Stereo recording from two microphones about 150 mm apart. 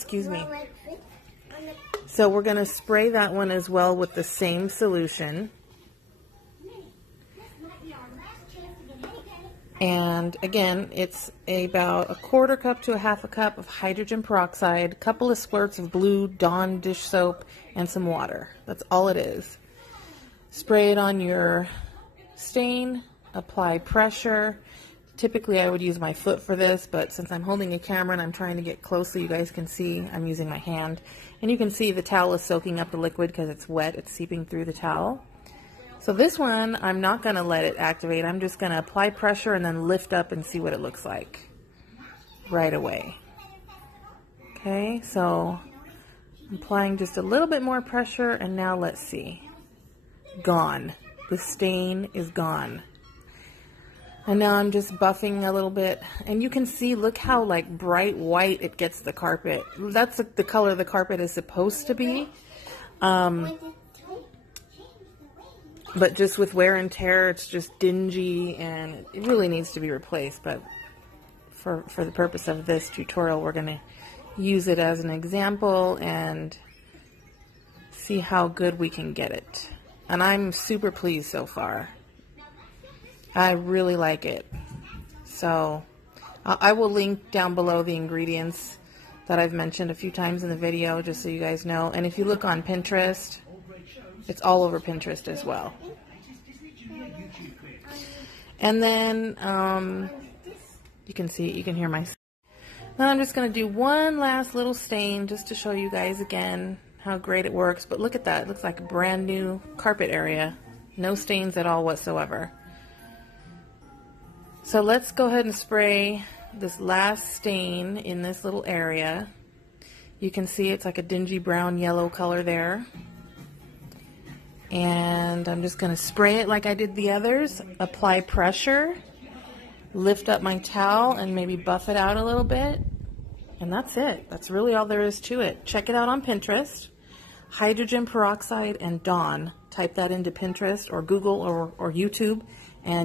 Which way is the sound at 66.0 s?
15° left (ahead or behind).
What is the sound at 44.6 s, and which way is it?
A woman's voice, 15° left (ahead or behind).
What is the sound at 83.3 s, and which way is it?
A woman's voice, 20° left (ahead or behind).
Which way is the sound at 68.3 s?
20° left (ahead or behind).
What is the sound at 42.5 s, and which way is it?
A woman's voice, 20° left (ahead or behind).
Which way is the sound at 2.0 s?
15° left (ahead or behind).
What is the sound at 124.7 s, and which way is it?
A woman's voice, 20° left (ahead or behind).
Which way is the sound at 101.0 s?
10° left (ahead or behind).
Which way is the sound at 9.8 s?
20° left (ahead or behind).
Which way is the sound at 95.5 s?
10° left (ahead or behind).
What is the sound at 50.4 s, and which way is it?
A woman's voice, 15° left (ahead or behind).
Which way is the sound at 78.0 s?
15° left (ahead or behind).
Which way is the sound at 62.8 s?
15° left (ahead or behind).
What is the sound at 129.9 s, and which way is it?
A woman's voice, 10° left (ahead or behind).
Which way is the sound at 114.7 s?
15° left (ahead or behind).